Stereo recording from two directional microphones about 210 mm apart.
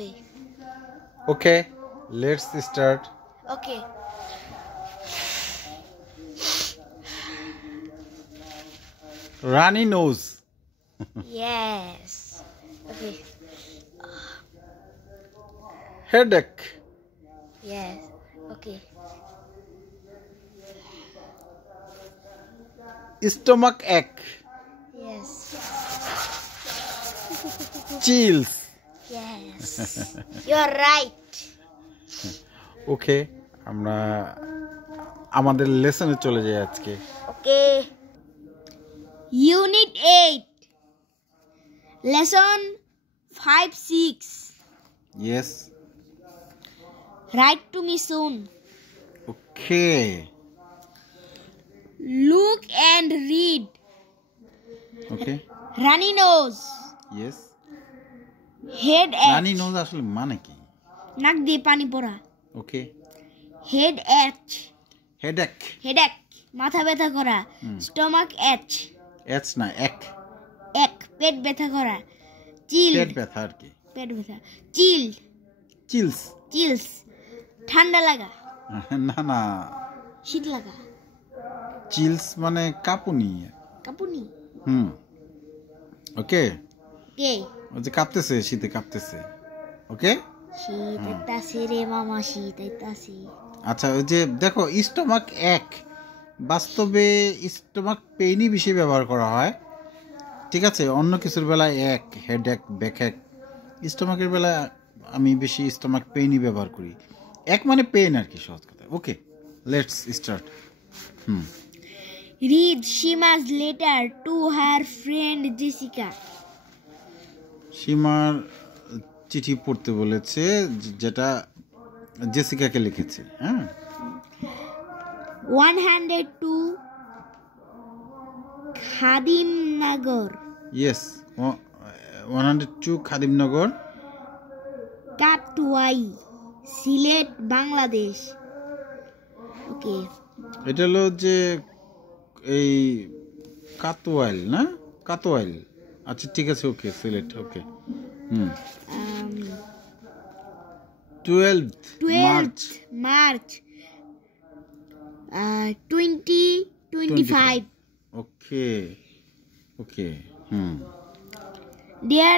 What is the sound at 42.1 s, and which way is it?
A child's voice, 35° right (ahead or behind).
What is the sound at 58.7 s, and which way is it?
A child's voice, 30° right (ahead or behind).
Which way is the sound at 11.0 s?
5° right (ahead or behind).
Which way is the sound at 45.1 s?
10° left (ahead or behind).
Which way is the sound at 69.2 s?
15° left (ahead or behind).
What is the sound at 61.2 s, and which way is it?
A child's voice, 35° right (ahead or behind).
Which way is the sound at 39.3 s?
30° right (ahead or behind).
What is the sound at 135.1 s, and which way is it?
A child's voice, 35° right (ahead or behind).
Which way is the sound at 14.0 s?
5° right (ahead or behind).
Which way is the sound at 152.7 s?
40° right (ahead or behind).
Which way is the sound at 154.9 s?
40° right (ahead or behind).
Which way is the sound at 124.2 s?
35° right (ahead or behind).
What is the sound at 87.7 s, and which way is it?
Speech, 15° left (ahead or behind).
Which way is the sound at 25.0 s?
5° right (ahead or behind).